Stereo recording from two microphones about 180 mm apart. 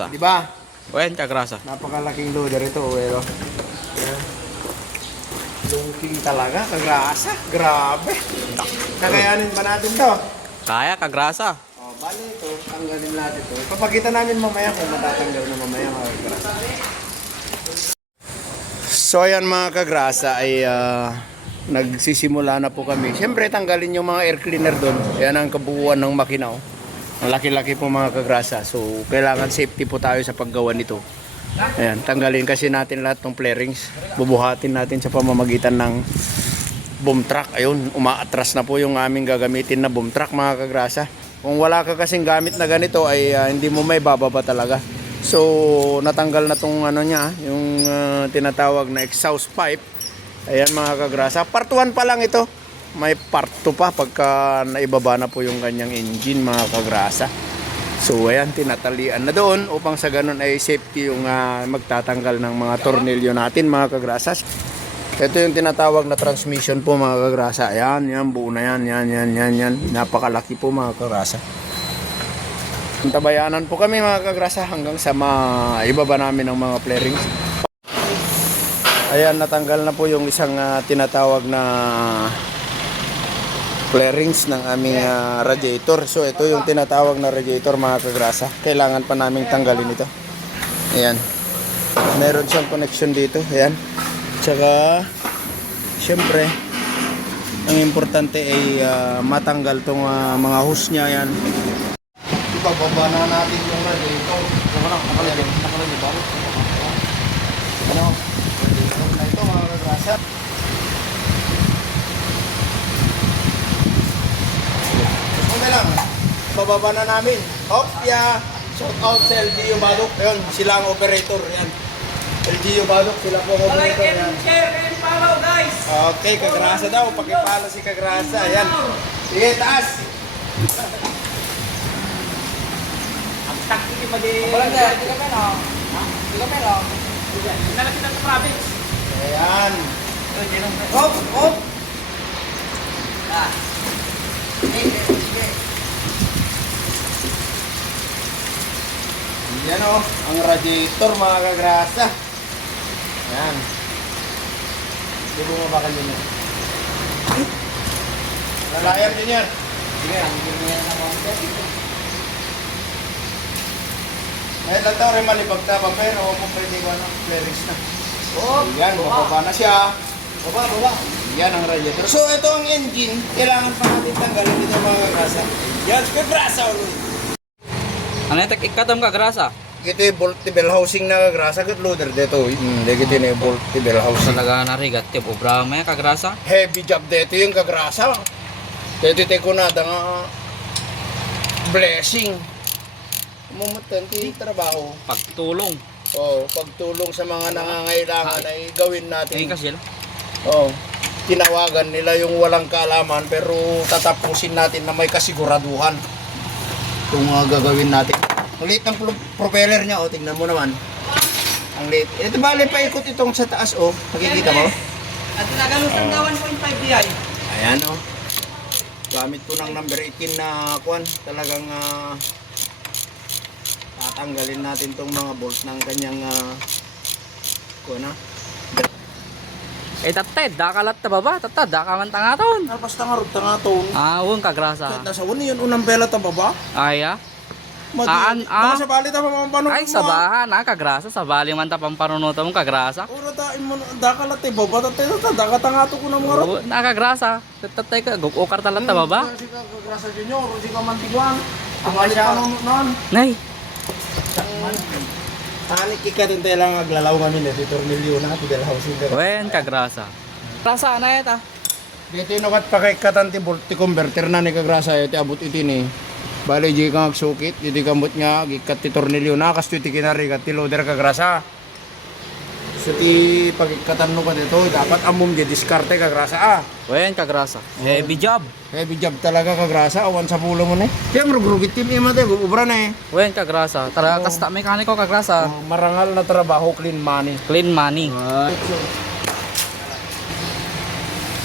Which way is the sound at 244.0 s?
20° left (ahead or behind).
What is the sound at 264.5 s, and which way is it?
Speech, 35° right (ahead or behind).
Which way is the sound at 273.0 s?
20° left (ahead or behind).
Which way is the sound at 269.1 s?
5° right (ahead or behind).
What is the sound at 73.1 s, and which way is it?
Speech, 10° left (ahead or behind).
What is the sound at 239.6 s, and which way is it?
Speech, 15° right (ahead or behind).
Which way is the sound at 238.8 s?
20° left (ahead or behind).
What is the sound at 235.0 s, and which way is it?
Speech, 20° left (ahead or behind).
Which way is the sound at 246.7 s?
10° right (ahead or behind).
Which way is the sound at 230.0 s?
15° right (ahead or behind).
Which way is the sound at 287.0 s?
10° right (ahead or behind).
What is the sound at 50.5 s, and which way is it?
Speech, 5° left (ahead or behind).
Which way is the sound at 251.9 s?
5° left (ahead or behind).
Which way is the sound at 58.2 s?
10° right (ahead or behind).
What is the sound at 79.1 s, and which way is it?
Speech, 10° left (ahead or behind).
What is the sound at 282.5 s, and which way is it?
Speech, 15° right (ahead or behind).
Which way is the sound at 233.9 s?
25° right (ahead or behind).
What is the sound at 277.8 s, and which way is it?
Speech, 40° right (ahead or behind).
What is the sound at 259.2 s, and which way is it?
Speech, 15° right (ahead or behind).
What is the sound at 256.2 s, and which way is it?
Speech, 35° left (ahead or behind).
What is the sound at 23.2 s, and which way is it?
Speech, 5° right (ahead or behind).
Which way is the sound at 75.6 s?
Centre (ahead or behind).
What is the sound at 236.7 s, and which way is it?
Speech, 5° right (ahead or behind).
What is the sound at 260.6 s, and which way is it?
Speech, 35° right (ahead or behind).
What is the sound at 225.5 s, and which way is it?
Speech, 35° left (ahead or behind).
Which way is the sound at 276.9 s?
15° right (ahead or behind).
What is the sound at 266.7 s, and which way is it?
Speech, 10° right (ahead or behind).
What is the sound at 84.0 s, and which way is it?
Speech, 15° left (ahead or behind).